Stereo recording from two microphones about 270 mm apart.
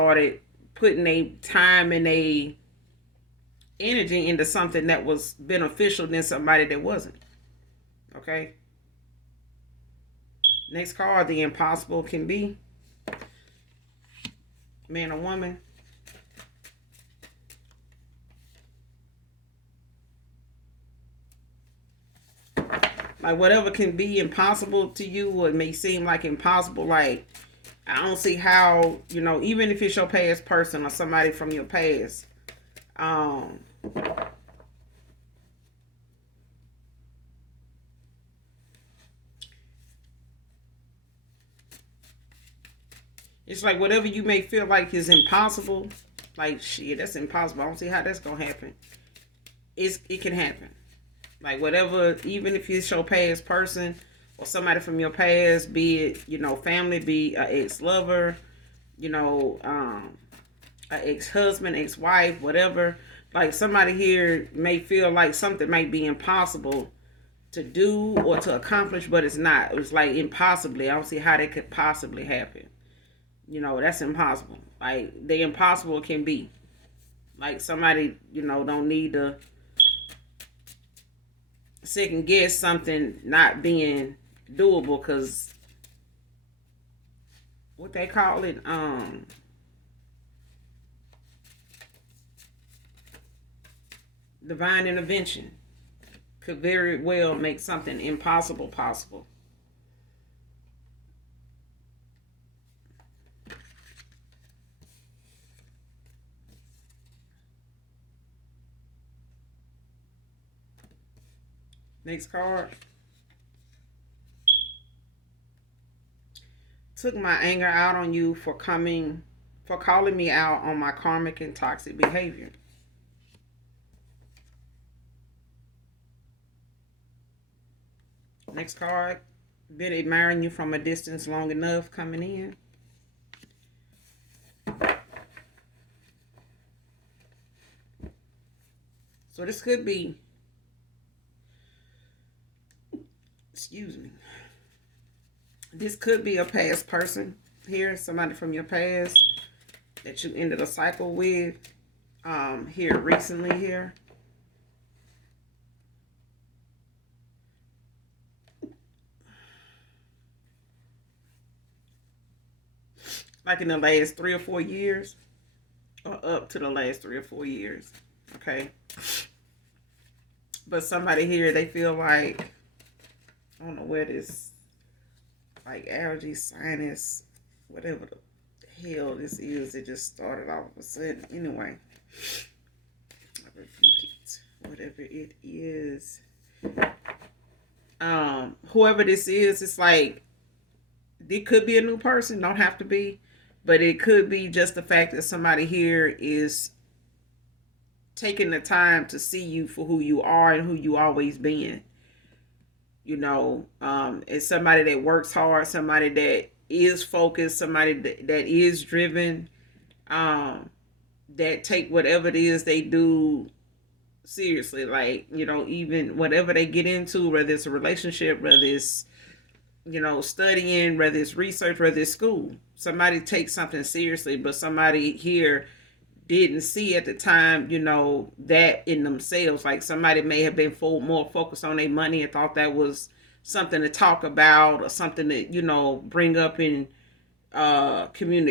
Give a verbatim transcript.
started putting their time and their energy into something that was beneficial than somebody that wasn't. Okay. Next card, the impossible can be. Man or woman. Like whatever can be impossible to you, or it may seem like impossible, like I don't see how, you know, even if it's your past person or somebody from your past, um, it's like whatever you may feel like is impossible, like shit, that's impossible. I don't see how that's gonna happen. It's, it can happen. Like whatever, even if it's your past person or somebody from your past, be it, you know, family, be an ex-lover, you know, um, an ex-husband, ex-wife, whatever. Like somebody here may feel like something might be impossible to do or to accomplish, but it's not. It's like impossibly. I don't see how that could possibly happen. You know, that's impossible. Like the impossible can be. Like somebody, you know, don't need to second guess something not being doable, because what they call it, um divine intervention could very well make something impossible possible. Next card. Took my anger out on you for coming, for calling me out on my karmic and toxic behavior. Next card. Been admiring you from a distance long enough, coming in. So this could be, excuse me, this could be a past person here, somebody from your past that you ended a cycle with um, here recently here. Like in the last three or four years, or up to the last three or four years, okay? But somebody here, they feel like, I don't know where this, like allergy, sinus, whatever the hell this is, it just started all of a sudden. Anyway, I repeat it, whatever it is. Um, whoever this is, it's like, it could be a new person, don't have to be, but it could be just the fact that somebody here is taking the time to see you for who you are and who you always been. You know, um, it's somebody that works hard, somebody that is focused, somebody that, that is driven, um, that take whatever it is they do seriously. Like, you know, even whatever they get into, whether it's a relationship, whether it's, you know, studying, whether it's research, whether it's school, somebody takes something seriously, but somebody here didn't see at the time, you know, that in themselves. Like somebody may have been full, more focused on their money and thought that was something to talk about or something that, you know, bring up in uh, communication.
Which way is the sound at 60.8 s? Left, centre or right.
Left.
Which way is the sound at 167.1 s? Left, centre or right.
Left.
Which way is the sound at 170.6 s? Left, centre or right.
Left.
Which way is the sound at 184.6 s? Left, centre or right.
Left.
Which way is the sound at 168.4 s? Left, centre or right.
Left.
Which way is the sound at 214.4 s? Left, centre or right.
Left.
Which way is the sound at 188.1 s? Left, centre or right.
Left.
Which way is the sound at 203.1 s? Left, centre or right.
Left.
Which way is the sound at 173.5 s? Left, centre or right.
Left.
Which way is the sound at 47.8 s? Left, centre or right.
Left.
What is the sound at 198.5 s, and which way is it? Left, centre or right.
Speech, left.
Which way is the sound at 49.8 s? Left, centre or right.
Left.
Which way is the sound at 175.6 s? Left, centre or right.
Left.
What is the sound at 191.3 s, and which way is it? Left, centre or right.
Speech, left.